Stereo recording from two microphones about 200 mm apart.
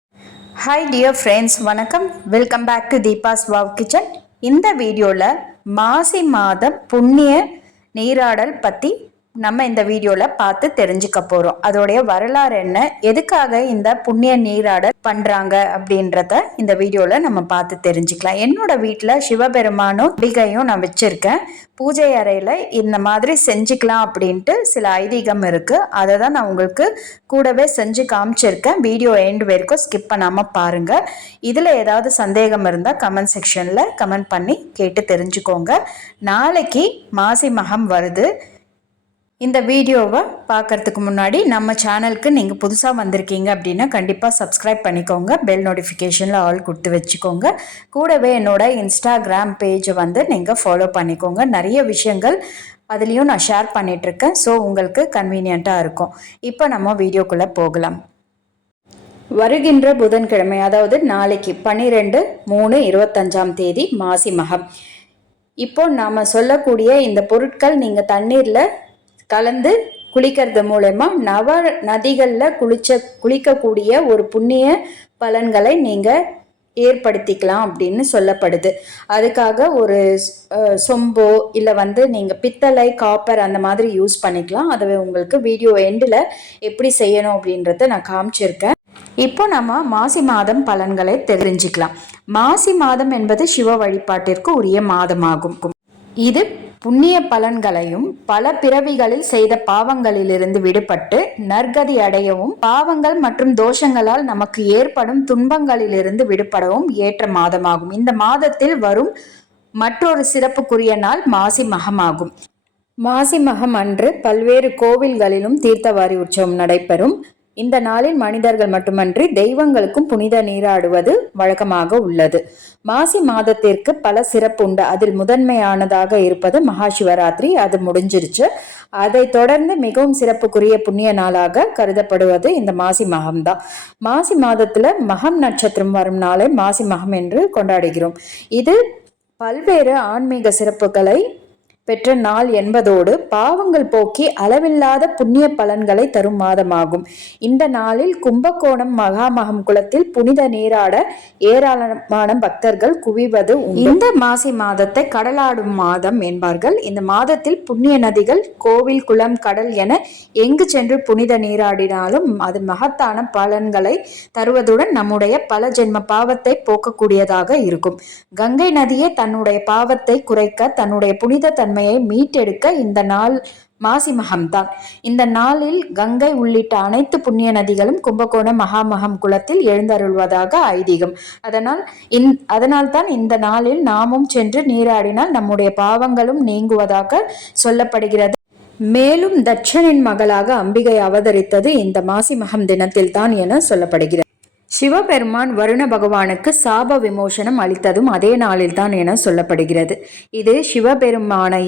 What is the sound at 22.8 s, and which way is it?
A woman's voice, 20° left (ahead or behind).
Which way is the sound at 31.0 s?
50° left (ahead or behind).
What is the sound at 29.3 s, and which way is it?
A woman's voice, 10° left (ahead or behind).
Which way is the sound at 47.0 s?
20° left (ahead or behind).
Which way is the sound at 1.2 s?
5° left (ahead or behind).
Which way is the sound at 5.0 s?
15° left (ahead or behind).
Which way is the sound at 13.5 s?
50° left (ahead or behind).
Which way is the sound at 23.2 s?
5° left (ahead or behind).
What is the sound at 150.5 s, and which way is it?
A woman's voice, 15° left (ahead or behind).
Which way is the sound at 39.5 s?
20° left (ahead or behind).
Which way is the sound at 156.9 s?
15° left (ahead or behind).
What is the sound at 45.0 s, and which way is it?
Speech, 25° left (ahead or behind).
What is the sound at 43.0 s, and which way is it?
A woman's voice, 10° left (ahead or behind).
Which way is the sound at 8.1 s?
5° left (ahead or behind).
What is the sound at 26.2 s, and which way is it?
A woman's voice, 15° left (ahead or behind).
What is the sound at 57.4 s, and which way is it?
Speech, 25° left (ahead or behind).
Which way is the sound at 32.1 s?
25° left (ahead or behind).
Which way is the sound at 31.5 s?
10° left (ahead or behind).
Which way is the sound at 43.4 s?
20° left (ahead or behind).